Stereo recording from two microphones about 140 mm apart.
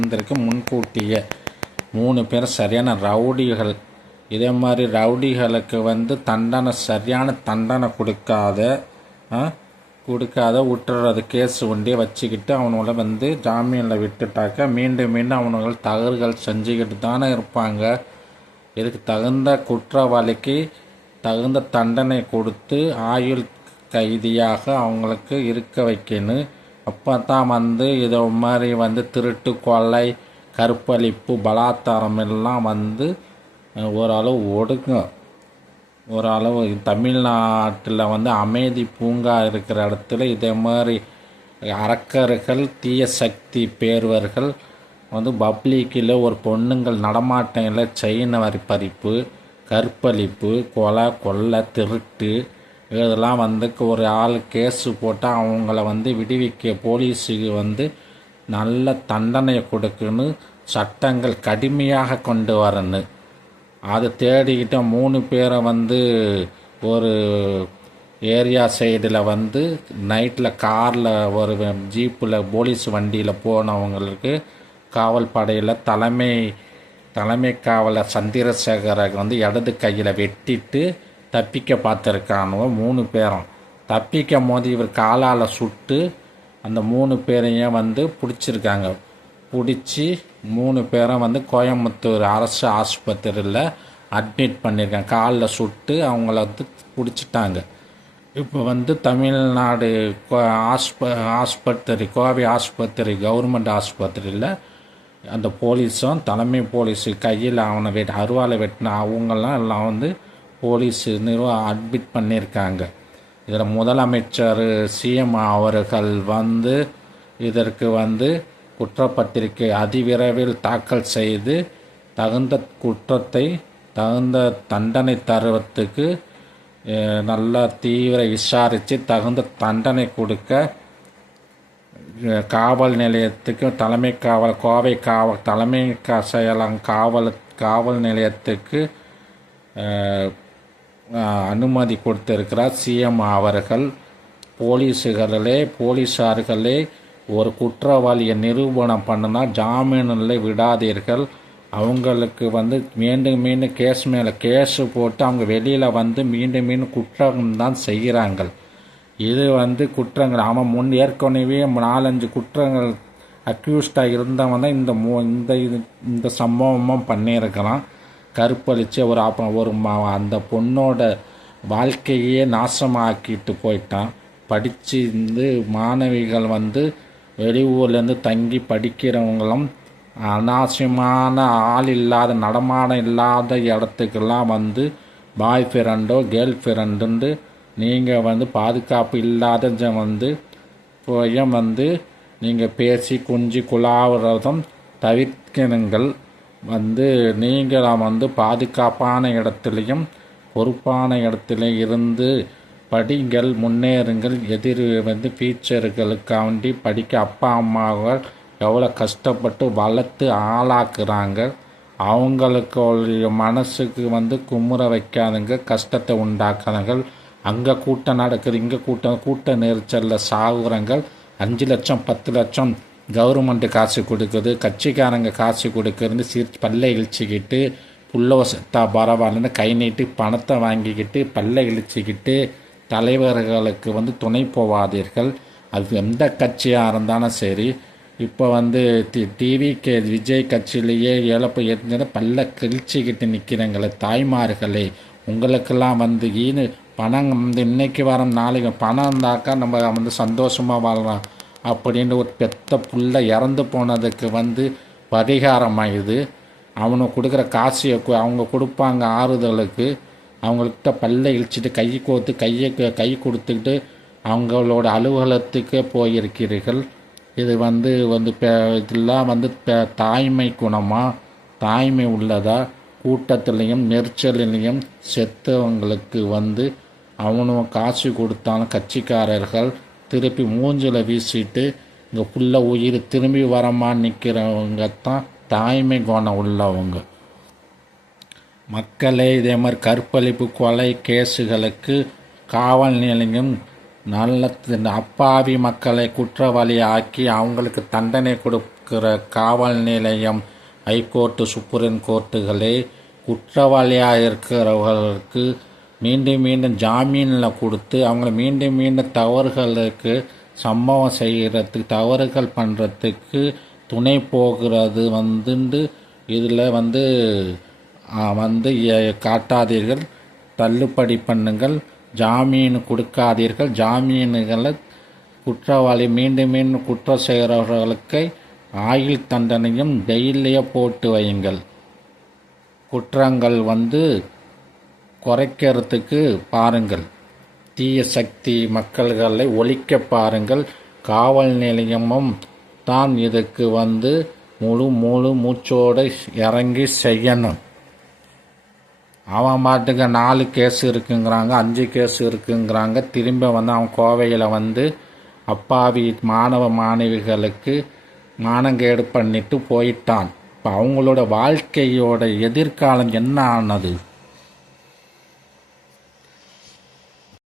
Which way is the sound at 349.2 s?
5° right (ahead or behind).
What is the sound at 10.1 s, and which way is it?
Speech, 5° right (ahead or behind).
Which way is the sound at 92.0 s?
Centre (ahead or behind).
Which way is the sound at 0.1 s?
5° right (ahead or behind).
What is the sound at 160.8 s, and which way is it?
A man's voice, 10° right (ahead or behind).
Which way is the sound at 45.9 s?
5° right (ahead or behind).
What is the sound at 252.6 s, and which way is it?
Speech, centre (ahead or behind).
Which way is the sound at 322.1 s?
10° right (ahead or behind).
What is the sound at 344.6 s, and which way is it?
A man's voice, 10° right (ahead or behind).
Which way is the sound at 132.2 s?
5° right (ahead or behind).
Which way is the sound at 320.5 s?
15° right (ahead or behind).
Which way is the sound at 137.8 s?
5° right (ahead or behind).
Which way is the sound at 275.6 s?
5° right (ahead or behind).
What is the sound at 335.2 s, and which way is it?
Speech, 10° right (ahead or behind).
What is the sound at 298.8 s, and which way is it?
Speech, centre (ahead or behind).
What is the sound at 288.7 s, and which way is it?
Speech, 5° right (ahead or behind).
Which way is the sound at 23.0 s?
5° right (ahead or behind).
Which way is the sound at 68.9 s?
5° right (ahead or behind).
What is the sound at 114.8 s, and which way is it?
Speech, 5° right (ahead or behind).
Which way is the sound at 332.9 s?
5° right (ahead or behind).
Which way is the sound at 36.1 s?
5° right (ahead or behind).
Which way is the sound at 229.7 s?
Centre (ahead or behind).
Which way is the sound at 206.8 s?
5° right (ahead or behind).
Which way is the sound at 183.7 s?
5° right (ahead or behind).